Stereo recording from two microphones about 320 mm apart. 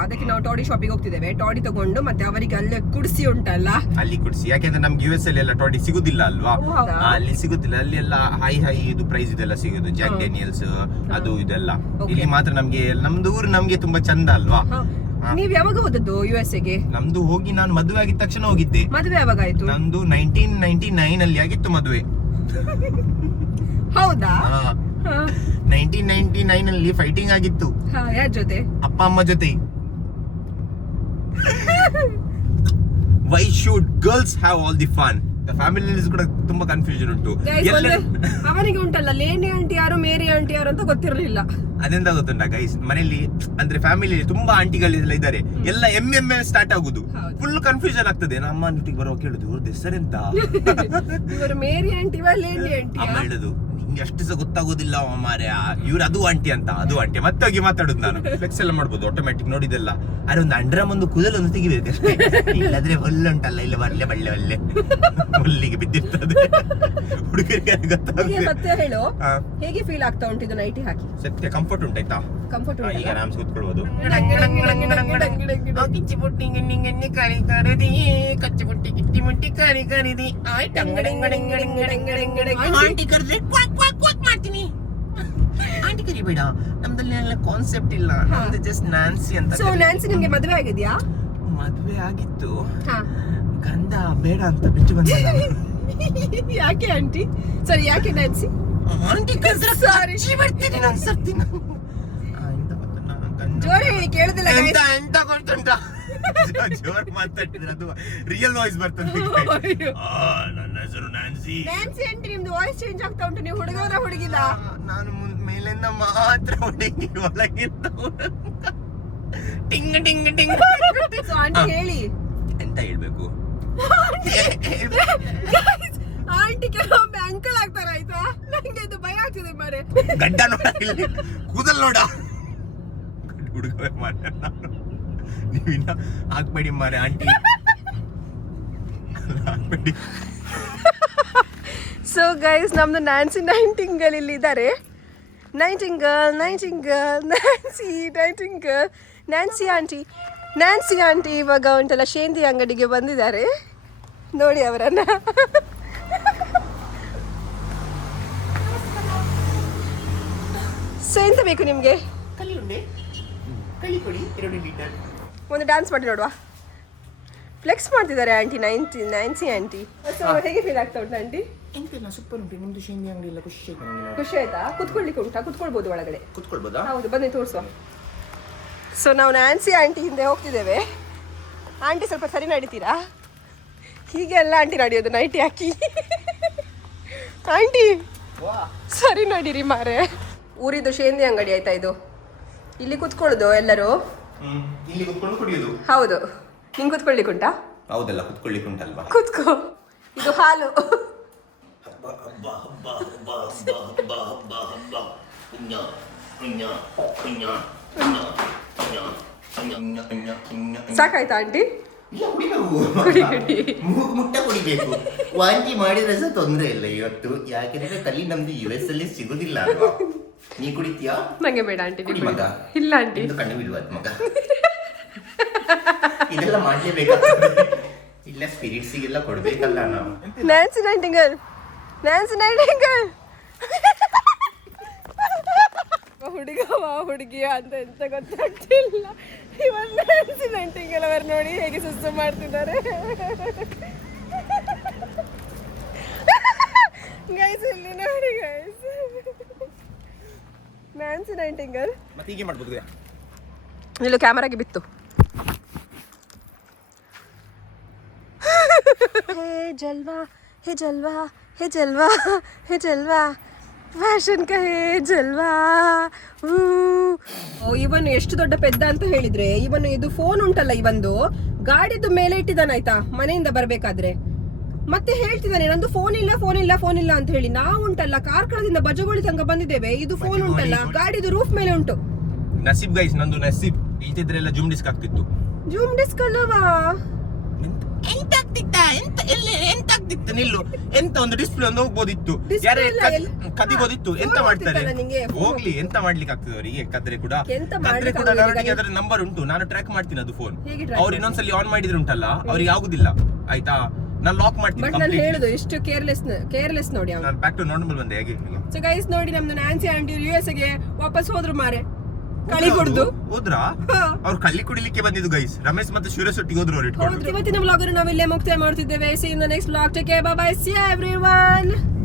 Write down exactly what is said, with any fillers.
ಅದಕ್ಕೆ ನಾವು ಟಾಡಿ ಶಾಪಿಗೆ ಹೋಗ್ತಿದ್ದೇವೆ. ಟಾಡಿ ತಗೊಂಡು ಮತ್ತೆ ಅವರಿಗೆ ಅಲ್ಲೇ ಕುಡಿಸಿ ಉಂಟಲ್ಲ, ಅಲ್ಲಿ ಕುಡಿಸಿ. ಯಾಕೆಂದ್ರೆ ನಮ್ಗೆ ಯು ಎಸ್ ಅಲ್ಲಿ ಎಲ್ಲ ಟಾಡಿ ಸಿಗುದಿಲ್ಲ ಅಲ್ವಾ, ಅಲ್ಲಿ ಸಿಗುದಿಲ್ಲ. ಅಲ್ಲಿ ಎಲ್ಲ ಹೈ ಹೈ ಇದು ಪ್ರೈಸ್ ಇದೆಲ್ಲ ಸಿಗುದು, ಜಾಕ್ ಡೇನಿಯಲ್ಸ್ ಅದು ಇದೆಲ್ಲ. ಇಲ್ಲಿ ಮಾತ್ರ ನಮ್ಗೆ ನಮ್ದು ಊರು ನಮ್ಗೆ ತುಂಬಾ ಚಂದ ಅಲ್ವಾ. ನೀವ್ ಯಾವಾಗ ಹೋದದ್ದು ಯು ಎಸ್ ಗೆ? ನಮ್ದು ಹೋಗಿ ನಾನು ಮದುವೆ ಆಗಿದ ತಕ್ಷಣ ಹೋಗಿದ್ದೆ. ಮದುವೆ ಯಾವಾಗ ಆಯ್ತು? ನಂದು ನೈನ್ಟೀನ್ ನೈನ್ಟಿ ನೈನ್ ಅಲ್ಲಿ ಆಗಿತ್ತು ಮದುವೆ. ಹೌದಾ? ನೈನ್ಟೀನ್ ನೈನ್ಟಿ ನೈನ್ ಅಲ್ಲಿ ಫೈಟಿಂಗ್ ಆಗಿತ್ತು. ಯಾರ ಜೊತೆ? ಅಪ್ಪ ಅಮ್ಮ ಜೊತೆ. Why should girls have all the fun? The family is ಕೂಡ ತುಂಬಾ ಕನ್ಫ್ಯೂಷನ್ ಉಂಟು. ಅವನಿಗೆ ಉಂಟಲ್ಲ ಲೇನಿ ಆಂಟಿ ಯಾರು ಮೇರಿ ಆಂಟಿ ಯಾರು ಅಂತ ಗೊತ್ತಿರಲಿಲ್ಲ. ಅದೆಂತ ಗೊತ್ತುಂಟಾ ಗೈಸ್, ಮನೆಯಲ್ಲಿ ಅಂದ್ರೆ ಫ್ಯಾಮಿಲಿಯಲ್ಲಿ ತುಂಬಾ ಆಂಟಿಗಳೆಲ್ಲ ಇದ್ದಾರೆ, ಎಲ್ಲ ಎಂ ಎಂ ಎ ಸ್ಟಾರ್ಟ್ ಆಗುದು, ಫುಲ್ ಕನ್ಫ್ಯೂಷನ್ ಆಗ್ತದೆ. ನಮ್ಮ ಮನೆಗೆ ಬರೋ ಕೇಳುದು ಇವ್ರದ್ದು ಹೆಸರೆಂತ, ಇವರು ಮೇರಿ ಆಂಟಿ ಲೇನಿ ಆಂಟಿ. ಅಮ್ಮ ಹೇಳುದು ನಿಂಗೆ ಅಷ್ಟು ಸಹ ಗೊತ್ತಾಗೋದಿಲ್ಲ ಮಾರ್ಯ, ಇವ್ರು ಅದು ಆಂಟಿ ಅಂತ, ಅದು ಆಂಟಿ. ಮತ್ತೆ ಹೋಗಿ ಮಾತಾಡುದು ನಾನು. ಫ್ಲೆಕ್ಸ್ ಎಲ್ಲ ಮಾಡ್ಬೋದು ಆಟೋಮ್ಯಾಟಿಕ್ ನೋಡಿದೆಲ್ಲ. ಅರೆ ಒಂದು ಅಂಡ್ರಮ್ ಒಂದು ಕೂದಲು ಒಂದು ತೆಗಿಬೇಕು ಅಷ್ಟೇ, ಇಲ್ಲಾದ್ರೆ ಹೊಲ್ಲು ಉಂಟಲ್ಲ ಇಲ್ಲ ಒಳ್ಳೆ ಬಳ್ಳೆ ಒಳ್ಳೆ ಹುಲ್ಲಿಗೆ ಬಿದ್ದಿರ್ತದೆ ಹುಡುಗರಿಗೆ ಗೊತ್ತಾಗುತ್ತೆ. ಮತ್ತೆ ಹೇಳು, ಹೇಗೆ ಫೀಲ್ ಆಗ್ತಾ ಉಂಟು ಇದು ನೈಟಿ ಹಾಕಿ? ಸತ್ಯ ಕಂಫರ್ಟ್ ಉಂಟಾಯ್ತಾ? ಕಂಫರ್ಟ್ ಉಂಟು, ಈಗ ಆರಾಮ್ಸ್ ಕೂತ್ಕೊಳ್ಬೋದು. ಕಿಚ್ಚಿ ಪುಟ್ಟಿ ನಿಂಗೆ ಕರಿ ಕರದಿ ಕಚ್ಚಿ ಪುಟ್ಟಿ ಕಿಚ್ಚಿ ಮುಟ್ಟಿ ಕರಿ ಕರಿದಿ ಆಯ್ತು ಆಂಟಿ ಕರೆದ್ರೆ ಕ್ವಾಕ್ ಕ್ವಾಕ್ ಕ್ವಾಕ್ ಮಾಡ್ತೀನಿ. ಆಂಟಿ ಕರಿಬೇಡ, ನಮ್ದಲ್ಲಿ ಎಲ್ಲ ಕಾನ್ಸೆಪ್ಟ್ ಇಲ್ಲ, ನಮ್ದು ಜಸ್ಟ್ ನ್ಯಾನ್ಸಿ ಅಂತ. ಸೊ ನ್ಯಾನ್ಸಿ ನಿಮ್ಗೆ ಮದುವೆ ಆಗಿದ್ಯಾ? ಮದುವೆ ಆಗಿತ್ತು, ಗಂಡ ಬೇಡ ಅಂತ ಬಿಟ್ಟು ಬಂದ. ಯಾಕೆ ಆಂಟಿ? ಸರಿ ಯಾಕೆ ನ್ಯಾನ್ಸಿ? ಆಂಟಿ ಕರೆದ್ರೆ ಸಾರಿ ಬರ್ತೀನಿ ನಾನು ಸರ್ತೀನಿ. ಜೋರ ಹೇಳಿ ಕೇಳುದಿಲ್ಲ. ಎಂತ ಎಂತ ಗೊತ್ತುಂಟ, ಜೋರ್ ಮಾತಾಡ್ತಿದ್ರೆ ಅದು ರಿಯಲ್ ವಾಯ್ಸ್ ಬರ್ತದೆ. ನನ್ನ ಹೆಸರು ನ್ಯಾನ್ಸಿ. ನ್ಯಾನ್ಸಿ ಆಂಟಿ ನಿಮ್ದು ವಾಯ್ಸ್ ಚೇಂಜ್ ಆಗ್ತಾ ಉಂಟು, ನೀವು ಹುಡುಗರ ಹುಡುಗಿಲ್ಲ. ನಾನು ಮೇಲಿಂದ ಮಾತ್ರ ಹುಡುಗಿ, ಒಳಗಿಂದ ಟಿಂಗ್ ಟಿಂಗ್ ಟಿಂಗ್. ಸೊ ಆಂಟಿ ಹೇಳಿ, ಎಂತ ಹೇಳ್ಬೇಕು? ಆಂಟಿ ಕೆಲವೊಮ್ಮೆ ಅಂಕಲ್ ಆಗ್ತಾರ ಆಯ್ತಾ? ನಂಗೆ ಇದು ಭಯ ಆಗ್ತದೆ ಮಾರೆ. ಗಡ್ಡ ನೋಡ, ಕೂದಲ್ ನೋಡ, ಹುಡುಗ ಮಾರೆ. ನೀವಿನ್ನ ಹಾಕ್ಬೇಡಿ ಮಾರೆ ಆಂಟಿ, ಹಾಕ್ಬೇಡಿ. ಸೊ ಗೈಸ್, ನಮ್ದು ನ್ಯಾನ್ಸಿ ನೈಟಿಂಗಲ್ ಇಲ್ಲಿ ಇದ್ದಾರೆ. Nightingale nightingale Nancy nightingale Nancy aunty. Nancy aunty ಇವಾಗ ಉಂಟಲ್ಲ ಶೇಂದಿ ಅಂಗಡಿಗೆ ಬಂದಿದ್ದಾರೆ, ನೋಡಿ ಅವರನ್ನ. ಸೊ ಎಂತ ಬೇಕು ನಿಮ್ಗೆ? ಒಂದು ಡ್ಯಾನ್ಸ್ ಮಾಡಿ ನೋಡುವ. ಫ್ಲೆಕ್ಸ್ ಮಾಡ್ತಿದ್ದಾರೆ ಆಂಟಿ ನೈನ್ಟಿ ನೈನ್ಸಿ ಆಂಟಿ. ಸೊ ಹೇಗೆ ಫೀಲ್ ಆಗ್ತಾ ಉಂಟು ಆಂಟಿ? ಎಂತಿಲ್ಲ, ಸೂಪರ್ ಉಂಟು. ನಿಮ್ದು ಶೇಂದಿ ಅಂಗಡಿ ಎಲ್ಲ ಖುಷಿ ಆಯ್ತು. ಖುಷಿ ಆಯ್ತಾ? ಕುತ್ಕೊಳ್ಲಿಕ್ಕೆ ಉಂಟಾ? ಕುತ್ಕೊಳ್ಬೋದು ಒಳಗಡೆ. ಕುತ್ಕೊಳ್ಬೋದಾ? ಹೌದು, ಬನ್ನಿ ತೋರಿಸುವ. ಸೊ ನಾವು ನ್ಯಾನ್ಸಿ ಆಂಟಿ ಹಿಂದೆ ಹೋಗ್ತಿದ್ದೇವೆ. ಆಂಟಿ ಸ್ವಲ್ಪ ಸರಿ ನಡೀತೀರಾ? ಹೀಗೆ ಎಲ್ಲ ಆಂಟಿ ನಡೆಯೋದು ನೈಟಿ ಹಾಕಿ. ಆಂಟಿ ಸರಿ ನಡೀರಿ ಮಾರೆ. ಊರಿದ್ದು ಶೇಂದಿ ಅಂಗಡಿ ಆಯ್ತಾ ಇದು? ಇಲ್ಲಿ ಕುತ್ಕೊಳ್ಳೋದು ಎಲ್ಲರೂ? ಇಲ್ಲಿ ಕುತ್ಕೊಂಡು ಕುಡಿಯೋದು. ಹೌದು. ನಿಂಗೆ ಕುತ್ಕೊಳ್ಳಿಕ್ಕೆ ಉಂಟಾ? ಹೌದಲ್ಲ, ಕುತ್ಕೊಳ್ಳಿಕ್ಕೆ ಉಂಟಲ್ವಾ? ಕುತ್ಕೋ. ಇದು ಹಾಲು. ಸಾಕಾಯ್ತಾ ಆಂಟಿ? ಕುಡಿ ಕುಡಿ, ಮುಟ್ಟ ಕುಡಿಬೇಕು. ವಾಂತಿ ಮಾಡಿದ್ರೆ ಸಹ ತೊಂದರೆ ಇಲ್ಲ ಇವತ್ತು, ಯಾಕೆಂದ್ರೆ ಕಲಿ ನಮ್ದು ಯು ಎಸ್ ಅಲ್ಲಿ ಸಿಗುದಿಲ್ಲ ಅಲ್ವಾ? ನೀ ಕುಡಿತೀಯಾ? ನಂಗೆ ಬೇಡ ಆಂಟಿ. ಮಗ ಇಲ್ಲ ಆಂಟಿ, ಕಂಡು ಬಿಡುವ ಮಗ. ಇದೆಲ್ಲ ಮಾಡ್ಲೇಬೇಕಾಗ್ತದೆ, ಇಲ್ಲ ಸ್ಪಿರಿಟ್ಸಿಗೆಲ್ಲ ಕೊಡ್ಬೇಕಲ್ಲ ನಾವು. Nancy Nightingale, Nancy Nightingale. ಹುಡುಗ ಹುಡುಗಿಯ ಅಂತ ಎಂತ ಗೊತ್ತಾಗ್ತಿಲ್ಲ. ಇವನ್ ನ್ಯಾನ್ಸಿ ನೈಟಿಂಗೇಲ್ ಅವರು ನೋಡಿ ಹೇಗೆ ಸುಸ್ಸು ಮಾಡ್ತಿದ್ದಾರೆ. ಗೈಸ್ ಇಲ್ಲಿ ನೋಡಿ ಗೈಸ್, ನ್ಯಾನ್ಸಿ ನೈಟಿಂಗೇಲ್. ಮತ್ತೆ ಹೀಗೆ ಮಾಡ್ಬೋದು. ಇಲ್ಲೂ ಕ್ಯಾಮರಾಗೆ ಬಿತ್ತು. ಹೇ ಜಲ್ವಾ, ಹೇ ಜಲ್ವಾ, ಹೇ ಜಲ್ವಾ, ಹೇ ಜಲ್ವಾ, ಫ್ಯಾಷನ್ ಕ ಹೇ ಜಲ್ವಾ. ಇವನು ಎಷ್ಟು ದೊಡ್ಡ ಪೆದ್ದ ಅಂತ ಹೇಳಿದ್ರೆ, ಇವನು ಇದು ಫೋನ್ ಉಂಟಲ್ಲ ಇವಂದು ಗಾಡಿದು ಮೇಲೆ ಇಟ್ಟಿದ್ದಾನಾಯ್ತಾ ಮನೆಯಿಂದ ಬರ್ಬೇಕಾದ್ರೆ. ಮತ್ತೆ ಹೇಳ್ತಿದ್ದಾನೆ ನಂದು ಫೋನ್ ಇಲ್ಲ ಫೋನ್ ಇಲ್ಲ ಫೋನ್ ಇಲ್ಲ ಅಂತ ಹೇಳಿ. ನಾವು ಉಂಟಲ್ಲ ಕಾರ್ಕಳದಿಂದ ಬಜಗೋಳಿ ತನಕ ಬಂದಿದ್ದೇವೆ, ಇದು ಫೋನ್ ಉಂಟಲ್ಲ ಗಾಡಿದು ರೂಫ್ ಮೇಲೆ ಉಂಟು. ನಸೀಬ್ ಗೈಸ್, ನಂದು ನಸೀಬ್. ಇಲ್ತಿದ್ರೆಲ್ಲ ಜೂಮ್ ಡಿಸ್ಕ್ ಆಗ್ತಿತ್ತು. ಜೂಮ್ ಡಿಸ್ಕ್ ಅಲ್ಲವಾ? ಎಂತ ಆಗ್ತಿತ್ತ? ಎಂತ ಎಲ್ಲ ಎಂತ ಆಗ್ತಿತ್ತು? ನಿಲ್ಲು, ಎಂತ ಒಂದು ಡಿಸ್ಪ್ಲೇ ಒಂದು ಹೋಗ್ಬೋದಿತ್ತು, ಯಾರೇ ಕದಿಬೋದಿತ್ತು. ಎಂತ ಮಾಡ್ತಾರೆ? ಹೋಗ್ಲಿ, ಎಂತ ಮಾಡ್ಲಿಕ್ಕೆ ಆಗ್ತದೆ ಅವರಿಗೆ? ಕದ್ರೆ ಕೂಡ ಕದ್ರೆ ಕೂಡ ನನಗೆ ಅದರ ನಂಬರ್ ಉಂಟು, ನಾನು ಟ್ರ್ಯಾಕ್ ಮಾಡ್ತೀನಿ ಅದು ಫೋನ್. ಅವ್ರು ಇನ್ನೊಂದ್ಸಲಿ ಆನ್ ಮಾಡಿದ್ರೆ ಉಂಟಲ್ಲ ಅವ್ರಿಗೆ ಆಗುದಿಲ್ಲ ಆಯ್ತಾ, ನಾನು ಲಾಕ್ ಮಾಡ್ತೀನಿ. ನಾನು ಹೇಳುದು ಎಷ್ಟು ಕೇರ್ಲೆಸ್ ಕೇರ್ಲೆಸ್ ನೋಡಿ. ನಾನು ಬ್ಯಾಕ್ ಟು ನಾರ್ಮಲ್ ಬಂದೆ ಹೇಗೆ. ಸೊ ಗೈಸ್ ನೋಡಿ, ನಮ್ದು ನ್ಯಾನ್ಸಿ ಆಂಟಿ ಯು ಎಸ್ ಗೆ ವಾಪಸ್ ಹೋದ್ರು ಮಾರೆ. ಕಳಿ ಕುಡ್ದು ಹೋದ್ರಾ? ಅವ್ರು ಕಳ್ಳಿ ಕುಡಿಲಿಕ್ಕೆ ಬಂದಿದ್ದು ಗೈಸ್. ರಮೇಶ್ ಮತ್ತೆ ಶಿವರೇಶ್ ಒಟ್ಟಿಗೆ ಹೋದ್ರು ಅವ್ರು ಇಟ್ಕೊಂಡು. ಇವತ್ತಿನ ವ್ಲಾಗ್ ಅನ್ನು ನಾವು ಇಲ್ಲೇ ಮುಕ್ತಾಯ ಮಾಡ್ತಿದ್ದೇವೆ. See you in the next vlog. Take care. Bye bye. See you everyone.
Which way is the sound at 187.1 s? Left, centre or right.
Centre.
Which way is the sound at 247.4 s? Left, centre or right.
Centre.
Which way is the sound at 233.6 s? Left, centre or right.
Centre.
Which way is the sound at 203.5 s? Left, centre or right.
Centre.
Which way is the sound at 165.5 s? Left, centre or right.
Centre.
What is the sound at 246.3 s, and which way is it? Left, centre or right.
Gasp, centre.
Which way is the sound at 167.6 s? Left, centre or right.
Centre.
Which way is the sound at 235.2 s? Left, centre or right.
Centre.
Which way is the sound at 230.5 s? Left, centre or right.
Centre.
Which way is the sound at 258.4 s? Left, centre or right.
Centre.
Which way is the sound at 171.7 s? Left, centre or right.
Centre.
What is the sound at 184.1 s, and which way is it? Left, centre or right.
A woman's voice, centre.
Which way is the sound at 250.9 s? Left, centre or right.
Centre.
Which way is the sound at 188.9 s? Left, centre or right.
Centre.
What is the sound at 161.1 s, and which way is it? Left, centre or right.
A woman's voice, centre.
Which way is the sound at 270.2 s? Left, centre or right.
Right.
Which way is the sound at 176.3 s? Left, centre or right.
Centre.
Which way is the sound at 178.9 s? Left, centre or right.
Left.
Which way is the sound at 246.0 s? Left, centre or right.
Centre.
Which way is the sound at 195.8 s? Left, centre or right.
Centre.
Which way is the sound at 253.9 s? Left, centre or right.
Centre.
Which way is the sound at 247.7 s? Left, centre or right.
Centre.